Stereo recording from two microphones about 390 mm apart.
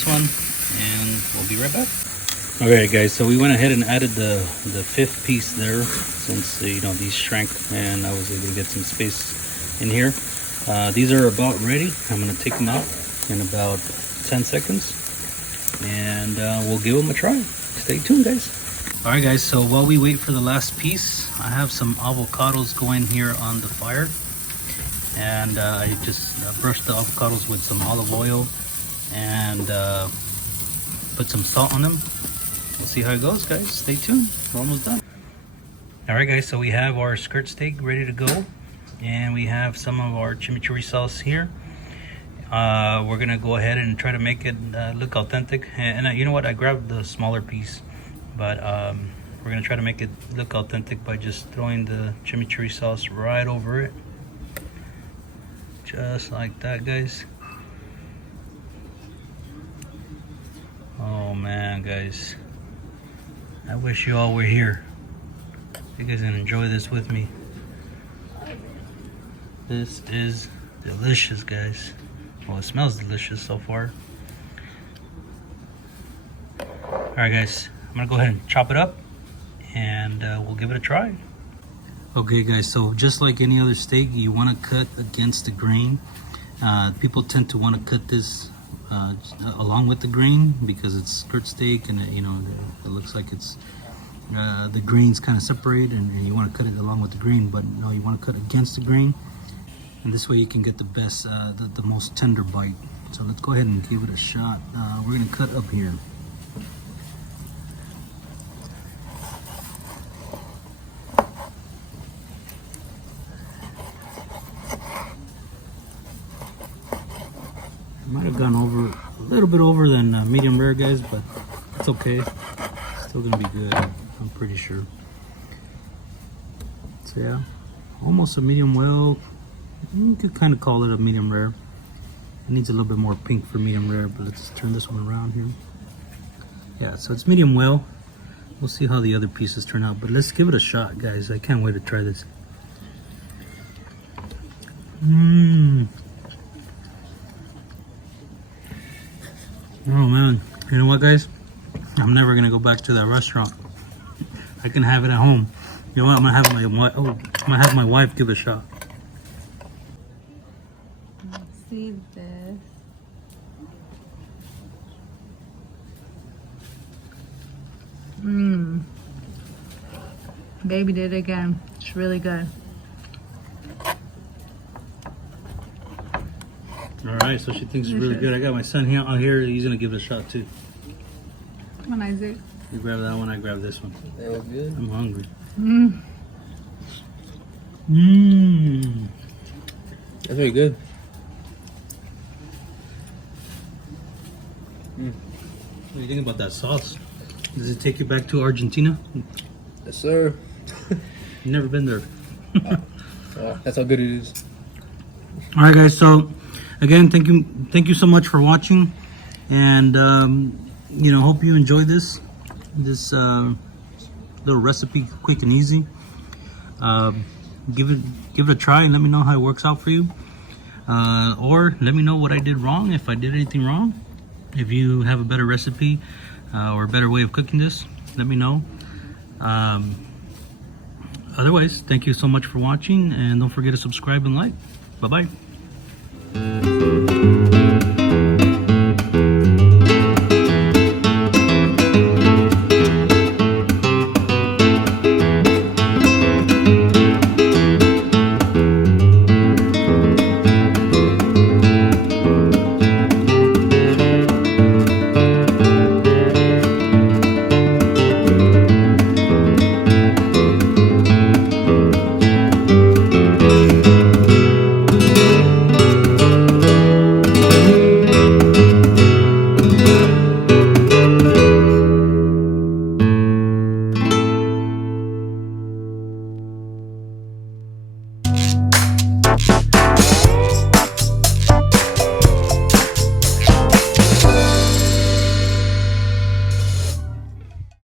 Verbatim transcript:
one, and we'll be right back. Alright guys, so we went ahead and added the the fifth piece there, since you know these shrank and I was able to get some space in here. Uh, these are about ready. I'm going to take them out in about ten seconds, and uh, we'll give them a try. Stay tuned, guys. Alright guys, so while we wait for the last piece, I have some avocados going here on the fire, and uh, I just uh, brushed the avocados with some olive oil and uh, put some salt on them. We'll see how it goes, guys. Stay tuned. We're almost done. Alright guys, so we have our skirt steak ready to go, and we have some of our chimichurri sauce here. Uh, we're gonna go ahead and try to make it uh, look authentic, and, and uh, you know what, I grabbed the smaller piece, but um, we're gonna try to make it look authentic by just throwing the chimichurri sauce right over it, just like that, guys. Oh man, guys, I wish you all were here. You guys can enjoy this with me. This is delicious, guys. Well, it smells delicious so far. Alright guys, I'm gonna go ahead and chop it up, and uh, we'll give it a try. Okay guys, so just like any other steak, you want to cut against the grain. Uh, people tend to want to cut this uh, along with the grain because it's skirt steak, and it, you know, it looks like it's uh, the grains kind of separate, and, and you want to cut it along with the grain, but no, you want to cut against the grain, and this way you can get the best, uh, the, the most tender bite. So let's go ahead and give it a shot. Uh, we're gonna cut up here. Might have gone over a little bit over than uh, medium rare, guys, but it's okay. Still gonna be good, I'm pretty sure. So yeah, almost a medium well. You could kind of call it a medium rare. It needs a little bit more pink for medium rare, but let's turn this one around here. Yeah, so it's medium well. We'll see how the other pieces turn out, but let's give it a shot, guys. I can't wait to try this. Mmm. Oh man, you know what, guys? I'm never gonna go back to that restaurant. I can have it at home. You know what? I'm gonna have my oh, I'm gonna have my wife give it a shot. See this. Mmm. Baby did it again. It's really good. All right, so she thinks it's really good. I got my son here on here. He's gonna give it a shot too. Come on, Isaac. You grab that one. I grab this one. That was good. I'm hungry. Mmm. Mmm. That's very good. Mm. What do you think about that sauce? Does it take you back to Argentina? Yes, sir. You've never been there. uh, uh, that's how good it is. All right, guys. So. Again, thank you thank you so much for watching, and um, you know, hope you enjoyed this this uh, little recipe, quick and easy. Uh, give it give it a try and let me know how it works out for you, uh, or let me know what I did wrong, if I did anything wrong. If you have a better recipe uh, or a better way of cooking this, let me know. Um, otherwise, thank you so much for watching, and don't forget to subscribe and like. Bye bye.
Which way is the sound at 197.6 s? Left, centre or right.
Centre.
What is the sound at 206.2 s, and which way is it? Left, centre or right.
Speech, centre.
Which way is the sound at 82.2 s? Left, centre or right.
Centre.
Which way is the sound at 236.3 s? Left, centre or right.
Centre.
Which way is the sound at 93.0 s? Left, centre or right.
Centre.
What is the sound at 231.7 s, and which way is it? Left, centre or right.
Speech, centre.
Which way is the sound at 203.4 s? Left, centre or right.
Centre.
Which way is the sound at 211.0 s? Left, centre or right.
Centre.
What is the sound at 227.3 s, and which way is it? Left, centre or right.
Speech, centre.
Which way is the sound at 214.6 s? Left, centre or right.
Centre.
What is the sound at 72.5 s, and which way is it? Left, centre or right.
Speech, right.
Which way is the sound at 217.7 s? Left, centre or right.
Centre.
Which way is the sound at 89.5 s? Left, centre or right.
Centre.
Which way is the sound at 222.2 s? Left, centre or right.
Centre.